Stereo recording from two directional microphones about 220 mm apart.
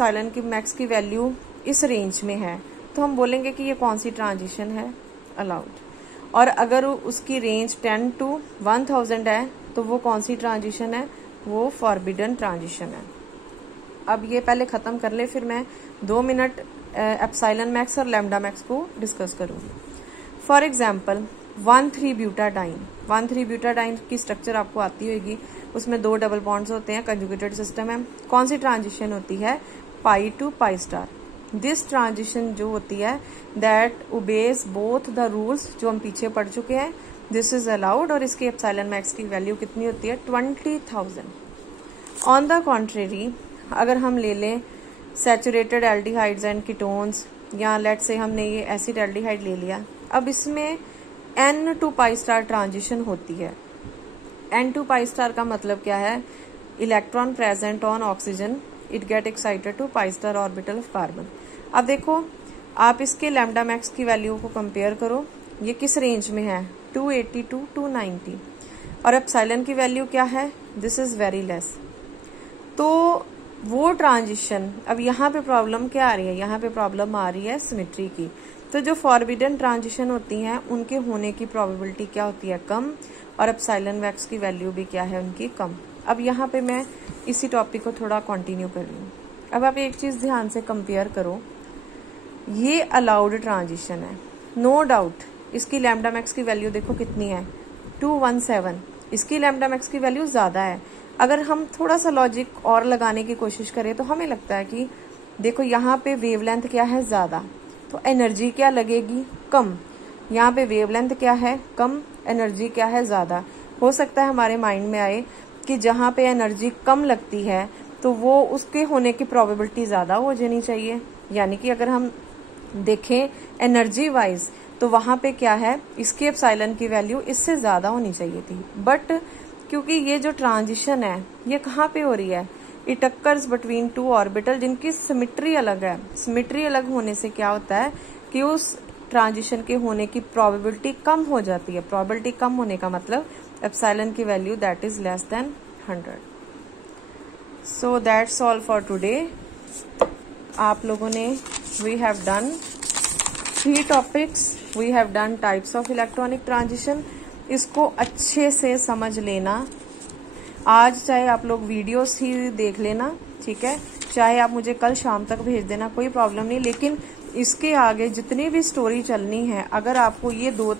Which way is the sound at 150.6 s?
Centre (ahead or behind).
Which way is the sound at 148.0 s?
Centre (ahead or behind).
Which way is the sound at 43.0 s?
Centre (ahead or behind).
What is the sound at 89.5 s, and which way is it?
A woman's voice, 5° left (ahead or behind).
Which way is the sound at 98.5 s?
5° left (ahead or behind).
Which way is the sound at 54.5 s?
Centre (ahead or behind).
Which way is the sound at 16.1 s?
5° right (ahead or behind).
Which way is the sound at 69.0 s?
Centre (ahead or behind).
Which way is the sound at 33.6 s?
5° left (ahead or behind).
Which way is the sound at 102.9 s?
5° left (ahead or behind).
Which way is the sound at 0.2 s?
5° left (ahead or behind).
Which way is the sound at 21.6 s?
5° left (ahead or behind).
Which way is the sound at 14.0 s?
5° left (ahead or behind).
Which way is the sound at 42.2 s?
5° left (ahead or behind).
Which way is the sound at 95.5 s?
5° left (ahead or behind).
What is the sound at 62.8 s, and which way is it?
A woman's voice, centre (ahead or behind).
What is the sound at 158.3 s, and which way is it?
A woman's voice, 5° left (ahead or behind).